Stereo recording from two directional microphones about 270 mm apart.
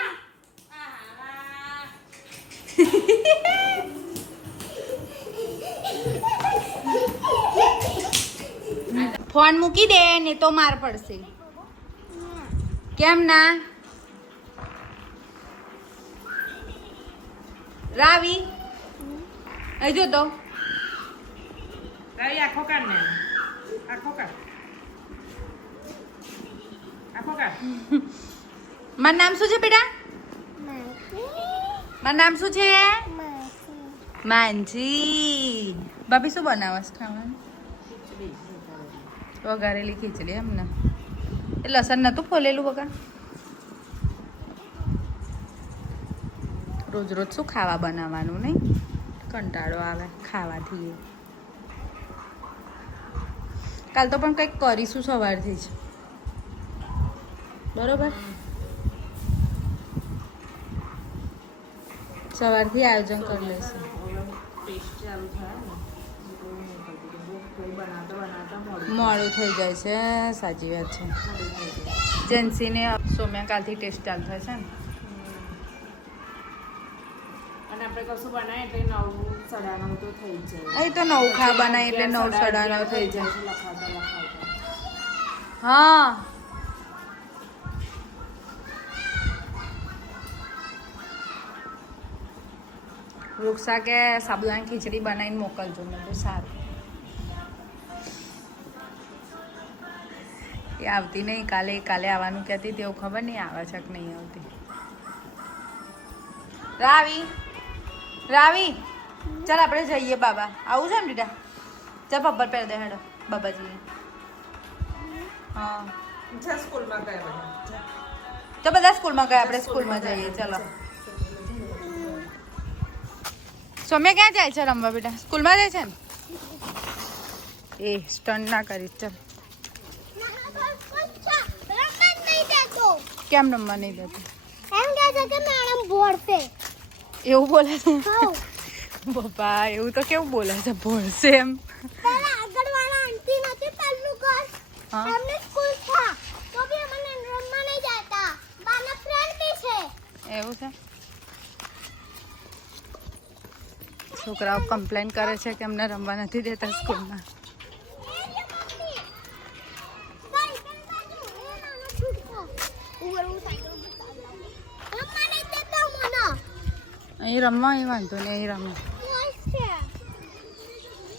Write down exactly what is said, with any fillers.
Phone મૂકી દે ને તો માર પડશે. કેમ ના રાવી અહીં જો તો રાવી આખો કાઢ ને આખો કાઢ આખો કાઢ. મારું નામ શું છે બેટા? મારું નામ શું છે? માનસી. ભાભી શું બનાવસ ખાવાનું? વઘારેલી ખીચડી એમ ને. એ લસણ નતું ફોલેલું બકા? રોજ રોજ શું ખાવા બનાવવાનું નહીં? કંટાળો આવે ખાવાથી. કાલ તો પણ કંઈક કરીશું સવારથી જ, બરોબર? સવારથી આયોજન કરી લઈશું. મોડું થઈ જાય છે, સાચી વાત છે. જેન્સીને સોમ્યા કાલથી ટેસ્ટ ચાલુ થાય છે ને, અને આપણે કશું બનાવીએ એટલે નવ સાડા નવ તો થઈ જાય. એ તો નવ ખા બનાવી એટલે નવ સાડા નવ થઈ જાય. હા વૃક્ષા કે સાબુદાણા ખીચડી બનાવીને મોકલજો. મેં તો સારું. એ આવતી નહીં કાલે. કાલે આવવાનું કહેતી તેવું ખબર નહીં આવે છે કે નહીં આવતી. રાવી રાવી ચાલ આપણે જઈએ. બાબા આવું છે ને બેટા? ચાલ પપ્પા પહેર દે હેડો બાબાજી. હા સ્કૂલમાં ગયા તો બધા સ્કૂલમાં ગયા. આપણે સ્કૂલમાં જઈએ. ચલો સોમ્યા ક્યાં જાય છે રમવા બેટા? સ્કૂલમાં જાય છે ને? એ સ્ટન્ટ ના કરી. ચાલ કેમ રમવા નહીં દેતો? એમ કહે છે કે મેડમ ભોળશે. એવું બોલે છે પપ્પા? એવું તો કેવું બોલે છે ભોળશે એમ? પેલા આગળવાળા આંટી નથી પેલું ઘર, એમને સ્કૂલ છે તો બી અમને રમવા નહીં જતા. બાના ફ્રેન્ડ બી છે. એવું છે? છોકરાઓ કમ્પ્લેન કરે છે કે અમને રમવા નથી દેતા સ્કૂલમાં. અહીં રમવા અહીં વાંધો નહીં. અહીં રમે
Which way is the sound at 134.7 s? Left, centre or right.
Centre.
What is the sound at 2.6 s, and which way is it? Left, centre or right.
Music, centre.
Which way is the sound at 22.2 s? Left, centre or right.
Left.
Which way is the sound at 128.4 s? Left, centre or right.
Centre.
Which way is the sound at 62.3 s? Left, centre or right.
Centre.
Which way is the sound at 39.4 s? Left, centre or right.
Centre.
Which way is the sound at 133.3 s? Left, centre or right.
Centre.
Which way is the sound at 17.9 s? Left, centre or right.
Centre.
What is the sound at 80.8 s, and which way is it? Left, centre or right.
Speech, centre.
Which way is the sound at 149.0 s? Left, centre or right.
Centre.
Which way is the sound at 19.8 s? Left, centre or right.
Centre.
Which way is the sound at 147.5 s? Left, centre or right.
Centre.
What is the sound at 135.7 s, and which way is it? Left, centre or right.
Speech, centre.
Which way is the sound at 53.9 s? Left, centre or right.
Centre.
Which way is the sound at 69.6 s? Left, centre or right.
Centre.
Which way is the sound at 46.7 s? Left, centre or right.
Centre.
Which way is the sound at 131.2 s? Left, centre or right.
Centre.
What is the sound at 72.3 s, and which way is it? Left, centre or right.
Speech, centre.